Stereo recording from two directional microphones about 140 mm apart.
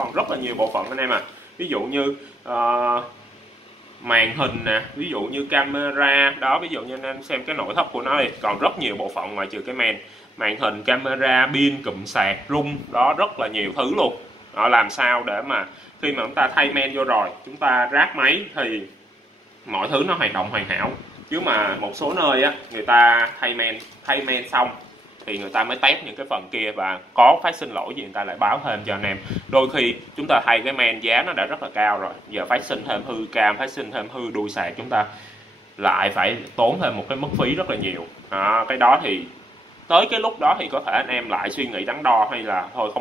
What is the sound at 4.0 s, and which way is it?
Speech, 10° right (ahead or behind).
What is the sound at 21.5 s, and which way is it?
A man's voice, 20° right (ahead or behind).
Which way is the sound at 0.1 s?
15° right (ahead or behind).